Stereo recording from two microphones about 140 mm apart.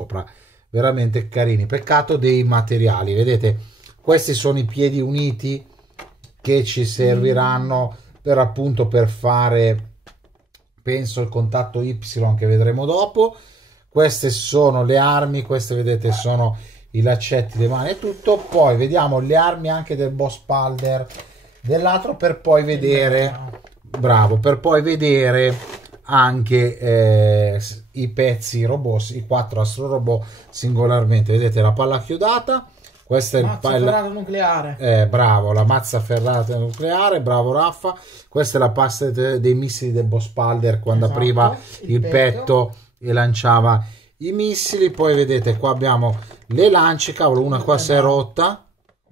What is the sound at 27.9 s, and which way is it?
Speech, 50° right (ahead or behind).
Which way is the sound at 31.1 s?
45° right (ahead or behind).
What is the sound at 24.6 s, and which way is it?
Speech, 15° right (ahead or behind).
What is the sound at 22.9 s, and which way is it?
Speech, 25° right (ahead or behind).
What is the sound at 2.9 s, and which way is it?
Speech, 50° right (ahead or behind).